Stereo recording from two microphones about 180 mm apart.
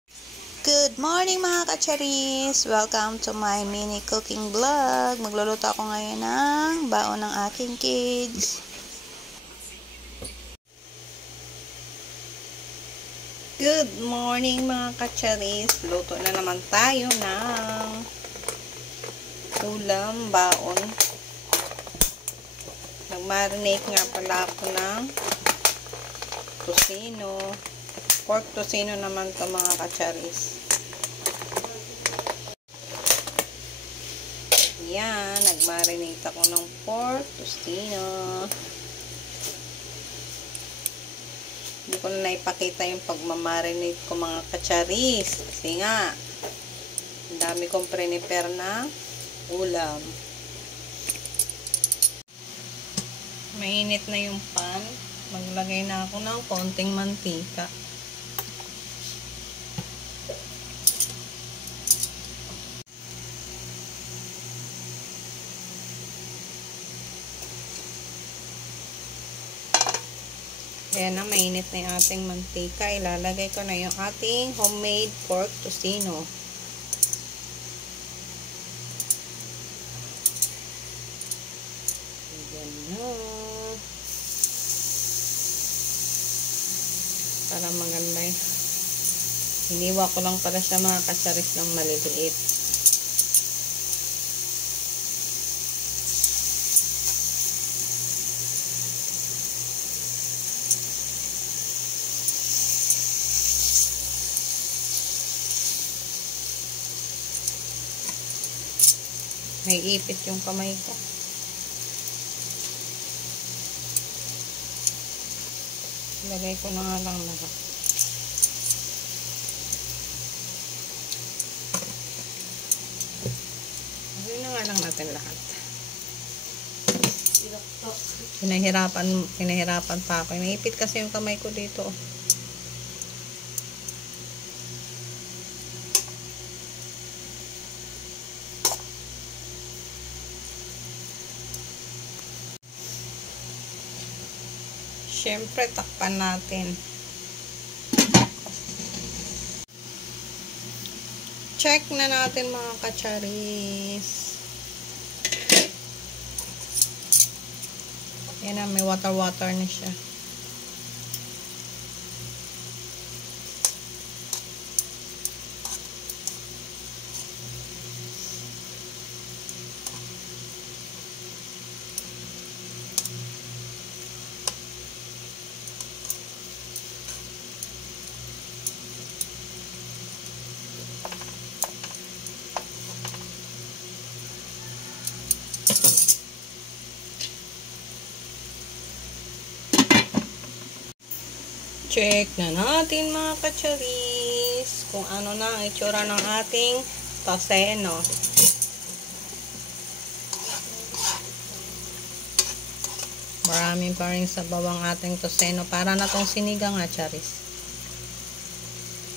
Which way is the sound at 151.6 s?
Centre (ahead or behind).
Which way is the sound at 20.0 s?
15° left (ahead or behind).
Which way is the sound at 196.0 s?
5° right (ahead or behind).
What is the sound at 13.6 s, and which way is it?
Speech, 5° right (ahead or behind).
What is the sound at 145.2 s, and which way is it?
Speech, 10° right (ahead or behind).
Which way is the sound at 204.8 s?
5° left (ahead or behind).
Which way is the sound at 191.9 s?
Centre (ahead or behind).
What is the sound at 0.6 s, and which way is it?
Speech, centre (ahead or behind).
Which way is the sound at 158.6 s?
10° left (ahead or behind).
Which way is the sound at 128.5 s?
Centre (ahead or behind).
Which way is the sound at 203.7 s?
5° left (ahead or behind).